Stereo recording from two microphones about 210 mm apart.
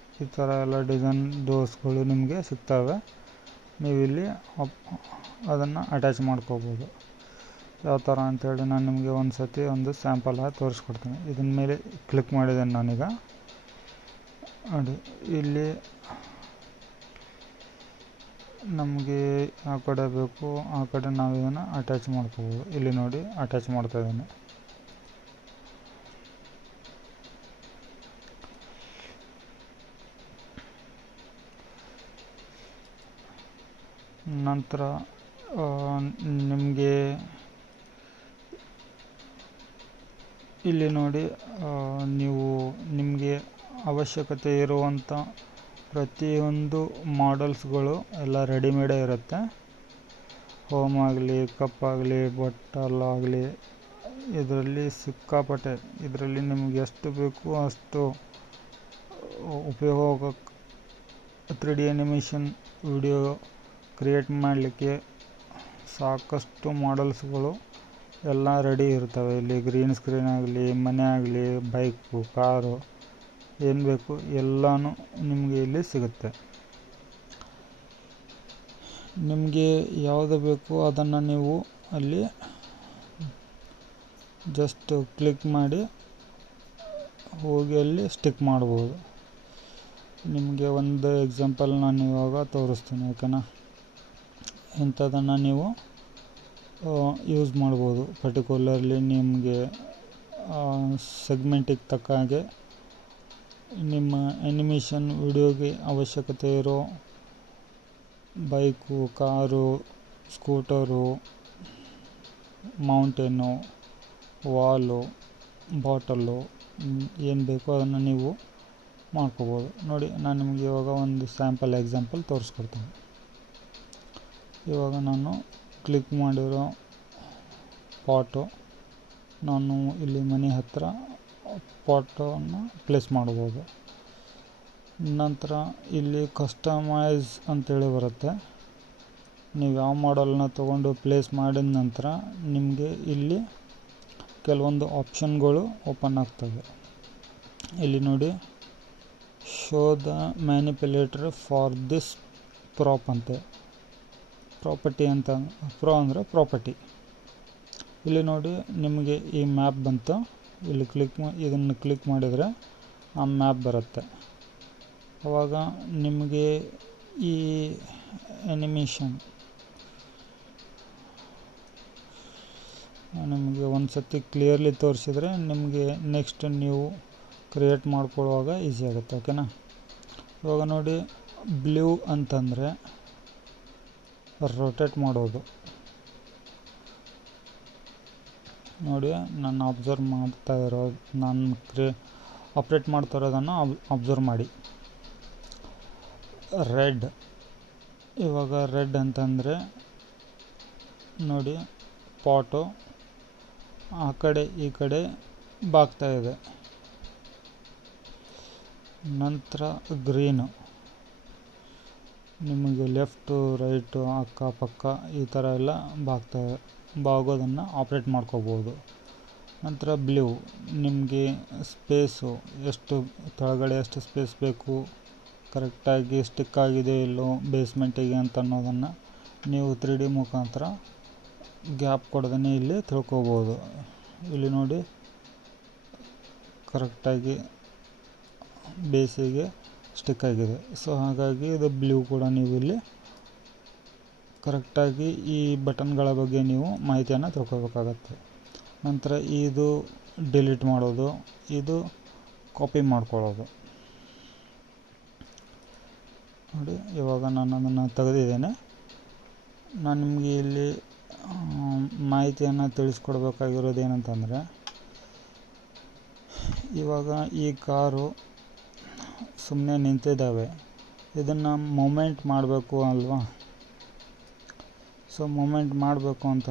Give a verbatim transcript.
ಈ ಥರ ಎಲ್ಲ ಡಿಸೈನ್ ಡೋರ್ಸ್ಗಳು ನಿಮಗೆ ಸಿಗ್ತವೆ. ನೀವು ಇಲ್ಲಿ ಅದನ್ನು ಅಟ್ಯಾಚ್ ಮಾಡ್ಕೋಬೋದು. ಯಾವ ಥರ ಅಂಥೇಳಿ ನಾನು ನಿಮಗೆ ಒಂದು ಸತಿ ಒಂದು ಸ್ಯಾಂಪಲ್ ಆಗಿ ತೋರಿಸ್ಕೊಡ್ತೀನಿ. ಇದನ್ನ ಮೇಲೆ ಕ್ಲಿಕ್ ಮಾಡಿದ್ದೇನೆ ನಾನೀಗ. ನೋಡಿ ಇಲ್ಲಿ ನಮಗೆ ಆ ಕಡೆ ಬೇಕು, ಆ ಕಡೆ ನಾವು ಇದನ್ನು ಅಟ್ಯಾಚ್ ಮಾಡ್ಕೋಬೋದು. ಇಲ್ಲಿ ನೋಡಿ ಅಟ್ಯಾಚ್ ಮಾಡ್ತಾ ಇದ್ದೇನೆ. ನಂತರ ನಿಮಗೆ ಇಲ್ಲಿ ನೋಡಿ ನೀವು ನಿಮಗೆ ಅವಶ್ಯಕತೆ ಇರುವಂಥ ಪ್ರತಿಯೊಂದು ಮಾಡೆಲ್ಸ್ಗಳು ಎಲ್ಲ ರೆಡಿಮೇಡೇ ಇರುತ್ತೆ. ಹೋಮ್ ಆಗಲಿ, ಕಪ್ ಆಗಲಿ, ಬಟ್ಟಲ್ ಆಗಲಿ, ಇದರಲ್ಲಿ ಸಿಕ್ಕಾಪಟ್ಟೆ, ಇದರಲ್ಲಿ ನಿಮಗೆ ಎಷ್ಟು ಬೇಕು ಅಷ್ಟು ಉಪಯೋಗ three D animation video create ಮಾಡಲಿಕ್ಕೆ ಸಾಕಷ್ಟು ಮಾಡೆಲ್ಸ್ಗಳು ಎಲ್ಲ ರೆಡಿ ಇರ್ತವೆ. ಇಲ್ಲಿ ಗ್ರೀನ್ ಸ್ಕ್ರೀನ್ ಆಗಲಿ, ಮನೆ ಆಗಲಿ, ಬೈಕು, ಕಾರು, ಏನು ಬೇಕು ಎಲ್ಲನೂ ನಿಮಗೆ ಇಲ್ಲಿ ಸಿಗುತ್ತೆ. ನಿಮಗೆ ಯಾವುದು ಬೇಕು ಅದನ್ನು ನೀವು ಅಲ್ಲಿ ಜಸ್ಟ್ ಕ್ಲಿಕ್ ಮಾಡಿ ಹೋಗಿ ಅಲ್ಲಿ ಸ್ಟಿಕ್ ಮಾಡ್ಬೋದು. ನಿಮಗೆ ಒಂದು ಎಕ್ಸಾಂಪಲ್ ನಾನು ಇವಾಗ ತೋರಿಸ್ತೀನಿ, ಓಕೆನಾ. ಇಂಥದ್ದನ್ನು ನೀವು ಯೂಸ್ ಮಾಡ್ಬೋದು. ಪರ್ಟಿಕ್ಯುಲರ್ಲಿ ನಿಮಗೆ ಸೆಗ್ಮೆಂಟಿಗೆ ತಕ್ಕ ಹಾಗೆ ನಿಮ್ಮ ಆ್ಯನಿಮೇಷನ್ ವಿಡಿಯೋಗೆ ಅವಶ್ಯಕತೆ ಇರೋ bike, car, scooter, mountain, Vaalu, bottle ಏನು ಬೇಕೋ ಅದನ್ನು ನೀವು ಮಾಡ್ಕೋಬೋದು. ನೋಡಿ ನಾನು ನಿಮಗೆ ಇವಾಗ ಒಂದು ಸ್ಯಾಂಪಲ್ ಎಕ್ಸಾಂಪಲ್ ತೋರಿಸ್ಕೊಡ್ತೀನಿ. ಇವಾಗ ನಾನು ಕ್ಲಿಕ್ ಮಾಡಿರೋ ಪಾಟು ನಾನು ಇಲ್ಲಿ ಮನೆ ಹತ್ತಿರ ಪಾಟನ್ನು ಪ್ಲೇಸ್ ಮಾಡ್ಬೋದು. ನಂತರ ಇಲ್ಲಿ ಕಸ್ಟಮೈಸ್ ಅಂತೇಳಿ ಬರುತ್ತೆ. ನೀವು ಯಾವ ಮಾಡಲ್ನ ತೊಗೊಂಡು ಪ್ಲೇಸ್ ಮಾಡಿದ ನಂತರ ನಿಮಗೆ ಇಲ್ಲಿ ಕೆಲವೊಂದು ಆಪ್ಷನ್ಗಳು ಓಪನ್ ಆಗ್ತವೆ. ಇಲ್ಲಿ ನೋಡಿ show the manipulator for this prop ಅಂತೆ, ಪ್ರಾಪರ್ಟಿ ಅಂತ, ಪ್ರೋ ಅಂದರೆ ಪ್ರಾಪರ್ಟಿ. ಇಲ್ಲಿ ನೋಡಿ ನಿಮಗೆ ಈ ಮ್ಯಾಪ್ ಬಂತು. ಇಲ್ಲಿ ಕ್ಲಿಕ್ ಇದನ್ನು ಕ್ಲಿಕ್ ಮಾಡಿದರೆ ಆ ಮ್ಯಾಪ್ ಬರುತ್ತೆ. ಆವಾಗ ನಿಮಗೆ ಈ ಆ್ಯನಿಮೇಷನ್ ನಿಮಗೆ ಒಂದು ಸತಿ ಕ್ಲಿಯರ್ಲಿ ತೋರಿಸಿದರೆ ನಿಮಗೆ ನೆಕ್ಸ್ಟ್ ನೀವು ಕ್ರಿಯೇಟ್ ಮಾಡ್ಕೊಳ್ಳುವಾಗ ಈಸಿ ಆಗುತ್ತೆ, ಓಕೆನಾ. ಇವಾಗ ನೋಡಿ ಬ್ಲೂ ಅಂತಂದರೆ ರೊಟೇಟ್ ಮಾಡೋದು. ನೋಡಿ ನಾನು ಅಬ್ಸರ್ವ್ ಮಾಡ್ತಾ ಇರೋದು, ನಾನು ಕ್ರಿಯೇ ಆಪ್ರೇಟ್ ಮಾಡ್ತಾ ಇರೋದನ್ನು ಅಬ್ ಅಬ್ಸರ್ವ್ ಮಾಡಿ. ರೆಡ್, ಇವಾಗ ರೆಡ್ ಅಂತಂದರೆ ನೋಡಿ ಪಾಟು ಆ ಕಡೆ ಈ ಕಡೆ ಬಾಗ್ತಾ ಇದೆ. ನಂತರ ಗ್ರೀನು, ನಿಮಗೆ ಲೆಫ್ಟು ರೈಟು ಅಕ್ಕಪಕ್ಕ ಈ ಥರ ಎಲ್ಲ ಬಾಗ್ತಾ ಬಾಗೋದನ್ನು ಆಪ್ರೇಟ್ ಮಾಡ್ಕೋಬೋದು. ನಂತರ ಬ್ಲೂ, ನಿಮಗೆ ಸ್ಪೇಸು ಎಷ್ಟು ಕೆಳಗಡೆ ಎಷ್ಟು ಸ್ಪೇಸ್ ಬೇಕು, ಕರೆಕ್ಟಾಗಿ ಸ್ಟಿಕ್ ಆಗಿದೆ ಇಲ್ಲೋ ಬೇಸ್ಮೆಂಟಿಗೆ ಅಂತ ಅನ್ನೋದನ್ನು ನೀವು ತ್ರೀ ಡಿ ಮುಖಾಂತರ ಗ್ಯಾಪ್ ಕೊಡೋದನ್ನೇ ಇಲ್ಲಿ ತಿಳ್ಕೊಬೋದು. ಇಲ್ಲಿ ನೋಡಿ ಕರೆಕ್ಟಾಗಿ ಬೇಸಿಗೆ ಸ್ಟಿಕ್ ಆಗಿದೆ. ಸೊ ಹಾಗಾಗಿ ಇದು ಬ್ಲೂ ಕೂಡ ನೀವು ಇಲ್ಲಿ ಕರೆಕ್ಟಾಗಿ ಈ ಬಟನ್ಗಳ ಬಗ್ಗೆ ನೀವು ಮಾಹಿತಿಯನ್ನು ತಿಳ್ಕೊಬೇಕಾಗತ್ತೆ. ನಂತರ ಇದು ಡಿಲೀಟ್ ಮಾಡೋದು, ಇದು ಕಾಪಿ ಮಾಡ್ಕೊಳ್ಳೋದು. ನೋಡಿ ಇವಾಗ ನಾನು ಅದನ್ನು ತೆಗೆದಿದ್ದೇನೆ. ನಾನು ನಿಮಗೆ ಇಲ್ಲಿ ಮಾಹಿತಿಯನ್ನು ತಿಳಿಸ್ಕೊಡ್ಬೇಕಾಗಿರೋದು ಏನಂತಂದರೆ, ಇವಾಗ ಈ ಕಾರು ಸುಮ್ಮನೆ ನಿಂತಿದ್ದಾವೆ, ಇದನ್ನು ಮೂಮೆಂಟ್ ಮಾಡಬೇಕು ಅಲ್ವಾ. ಸೊ ಮೂಮೆಂಟ್ ಮಾಡಬೇಕು ಅಂತ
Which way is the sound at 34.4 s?
5° right (ahead or behind).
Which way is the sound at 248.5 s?
30° right (ahead or behind).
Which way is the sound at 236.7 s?
35° right (ahead or behind).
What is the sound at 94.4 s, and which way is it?
Speech, 35° right (ahead or behind).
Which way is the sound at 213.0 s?
30° right (ahead or behind).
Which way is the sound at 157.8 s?
35° right (ahead or behind).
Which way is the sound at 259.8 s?
30° right (ahead or behind).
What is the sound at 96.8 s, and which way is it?
Speech, 35° right (ahead or behind).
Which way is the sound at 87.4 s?
35° right (ahead or behind).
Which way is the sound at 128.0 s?
30° right (ahead or behind).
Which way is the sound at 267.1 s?
30° right (ahead or behind).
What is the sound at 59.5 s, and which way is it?
Speech, 15° right (ahead or behind).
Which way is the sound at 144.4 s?
35° right (ahead or behind).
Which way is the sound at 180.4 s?
30° right (ahead or behind).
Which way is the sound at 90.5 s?
35° right (ahead or behind).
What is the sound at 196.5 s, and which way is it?
Speech, 30° right (ahead or behind).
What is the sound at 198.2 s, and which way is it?
Speech, 35° right (ahead or behind).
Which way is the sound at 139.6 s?
35° right (ahead or behind).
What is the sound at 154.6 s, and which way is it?
Speech, 35° right (ahead or behind).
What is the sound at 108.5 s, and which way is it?
Speech, 35° right (ahead or behind).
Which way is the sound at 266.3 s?
30° right (ahead or behind).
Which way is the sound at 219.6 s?
35° right (ahead or behind).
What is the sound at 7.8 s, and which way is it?
Speech, 10° right (ahead or behind).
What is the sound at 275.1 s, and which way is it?
Speech, 25° right (ahead or behind).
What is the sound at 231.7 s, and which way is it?
Speech, 30° right (ahead or behind).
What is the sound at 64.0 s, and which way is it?
Speech, 10° right (ahead or behind).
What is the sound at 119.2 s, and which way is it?
Speech, 30° right (ahead or behind).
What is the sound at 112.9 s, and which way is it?
Speech, 35° right (ahead or behind).